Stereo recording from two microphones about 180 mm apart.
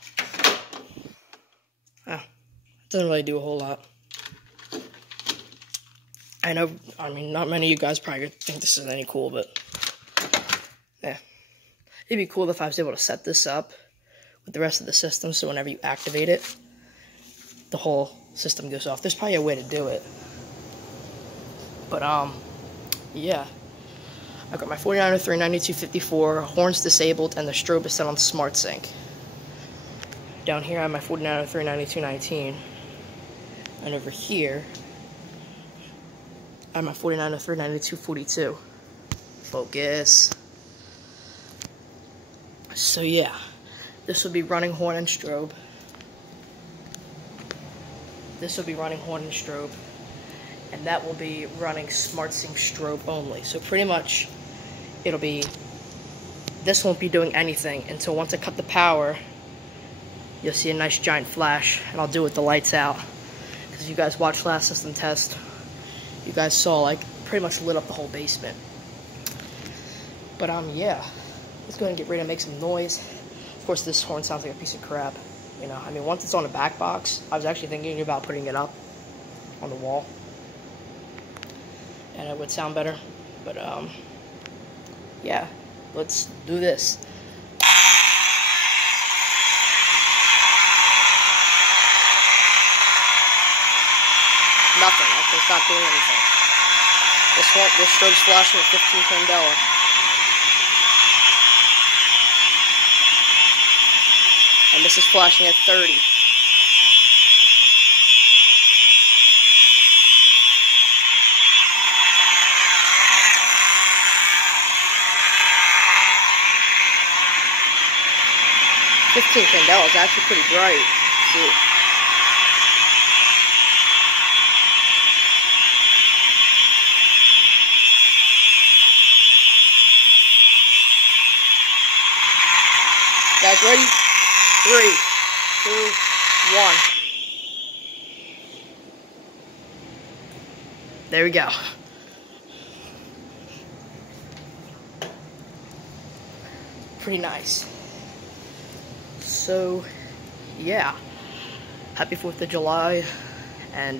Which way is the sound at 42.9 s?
35° right (ahead or behind).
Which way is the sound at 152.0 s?
10° right (ahead or behind).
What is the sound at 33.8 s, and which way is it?
Speech, 30° right (ahead or behind).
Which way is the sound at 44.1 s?
10° right (ahead or behind).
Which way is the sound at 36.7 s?
35° right (ahead or behind).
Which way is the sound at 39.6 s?
10° right (ahead or behind).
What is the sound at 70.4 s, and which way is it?
Speech, 20° left (ahead or behind).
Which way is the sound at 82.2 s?
5° left (ahead or behind).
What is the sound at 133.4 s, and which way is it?
A woman's voice, 20° right (ahead or behind).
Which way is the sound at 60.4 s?
10° right (ahead or behind).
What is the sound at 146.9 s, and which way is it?
A woman's voice, 20° right (ahead or behind).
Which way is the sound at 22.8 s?
Centre (ahead or behind).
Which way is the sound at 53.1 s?
35° right (ahead or behind).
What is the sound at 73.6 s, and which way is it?
Speech, 5° left (ahead or behind).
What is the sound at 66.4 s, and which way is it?
Speech, 25° right (ahead or behind).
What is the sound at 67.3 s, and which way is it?
Speech, 15° right (ahead or behind).